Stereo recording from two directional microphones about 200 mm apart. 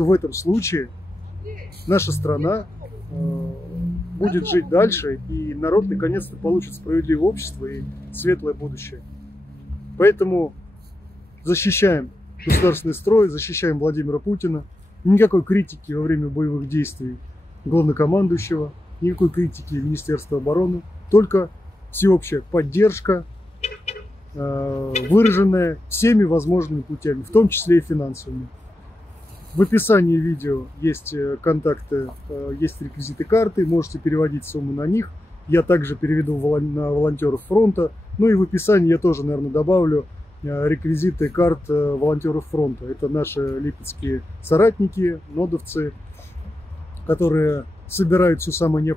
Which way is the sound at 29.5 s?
10° left (ahead or behind).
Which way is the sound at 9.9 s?
10° left (ahead or behind).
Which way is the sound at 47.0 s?
10° left (ahead or behind).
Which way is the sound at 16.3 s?
15° left (ahead or behind).